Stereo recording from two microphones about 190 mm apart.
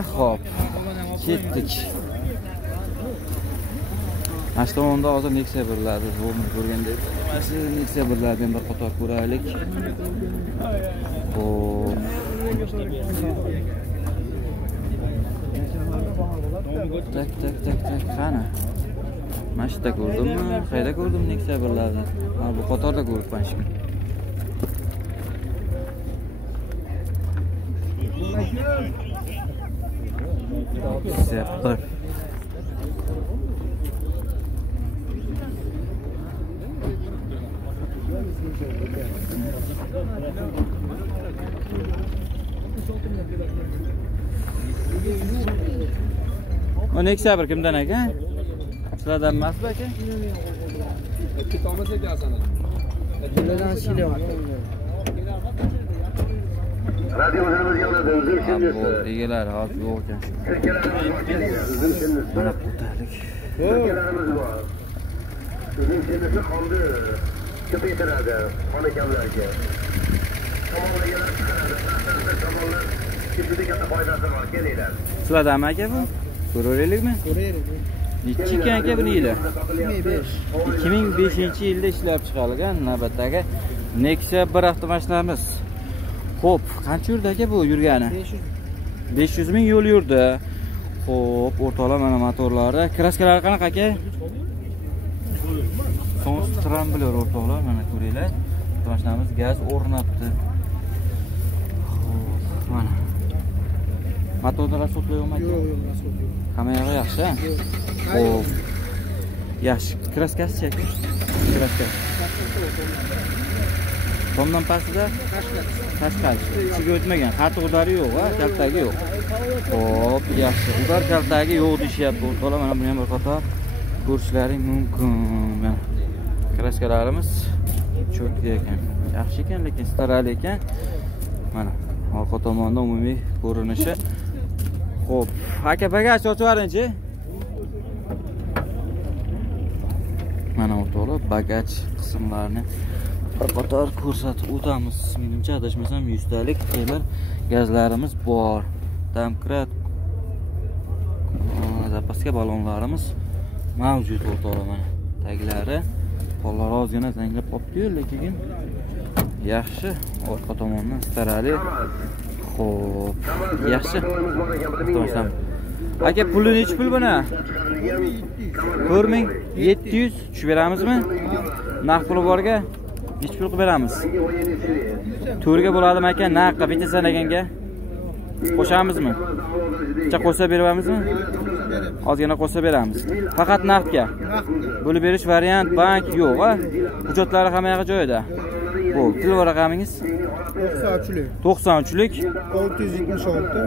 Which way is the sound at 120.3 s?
65° right (ahead or behind).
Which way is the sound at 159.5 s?
10° left (ahead or behind).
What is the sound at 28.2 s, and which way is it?
Speech, 40° left (ahead or behind).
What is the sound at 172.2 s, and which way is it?
Speech, centre (ahead or behind).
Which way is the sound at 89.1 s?
30° left (ahead or behind).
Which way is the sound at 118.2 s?
35° left (ahead or behind).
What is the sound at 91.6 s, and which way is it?
Speech, 15° left (ahead or behind).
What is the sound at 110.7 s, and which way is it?
Speech, 60° right (ahead or behind).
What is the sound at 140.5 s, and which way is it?
Speech, 25° left (ahead or behind).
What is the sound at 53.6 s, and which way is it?
Speech, 55° left (ahead or behind).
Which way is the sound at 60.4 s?
65° left (ahead or behind).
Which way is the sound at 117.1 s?
55° left (ahead or behind).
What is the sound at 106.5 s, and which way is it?
Speech, 20° left (ahead or behind).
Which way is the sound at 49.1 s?
25° left (ahead or behind).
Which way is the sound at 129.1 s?
5° right (ahead or behind).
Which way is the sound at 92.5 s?
35° left (ahead or behind).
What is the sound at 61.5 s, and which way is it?
Speech, 20° left (ahead or behind).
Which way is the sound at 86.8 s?
20° left (ahead or behind).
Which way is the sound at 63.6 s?
55° left (ahead or behind).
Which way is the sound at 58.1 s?
40° left (ahead or behind).